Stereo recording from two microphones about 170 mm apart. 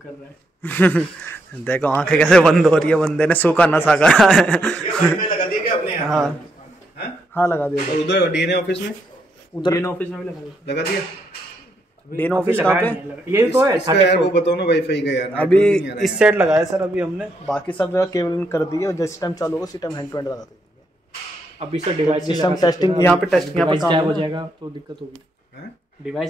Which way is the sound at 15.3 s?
10° left (ahead or behind).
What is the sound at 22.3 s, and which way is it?
Speech, 25° left (ahead or behind).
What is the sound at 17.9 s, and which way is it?
A man's voice, 20° left (ahead or behind).